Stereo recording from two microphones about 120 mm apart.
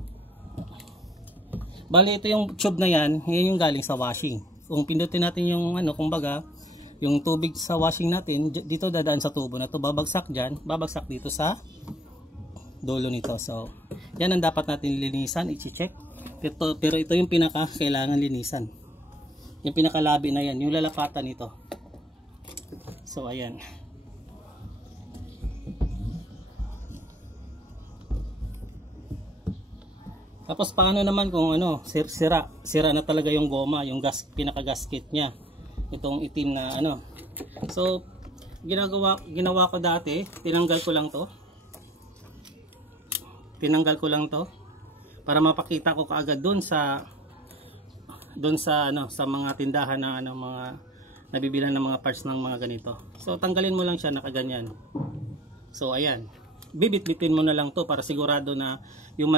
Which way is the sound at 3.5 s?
40° left (ahead or behind).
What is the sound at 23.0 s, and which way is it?
Speech, 30° right (ahead or behind).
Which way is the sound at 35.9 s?
55° right (ahead or behind).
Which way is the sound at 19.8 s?
20° right (ahead or behind).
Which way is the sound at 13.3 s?
20° left (ahead or behind).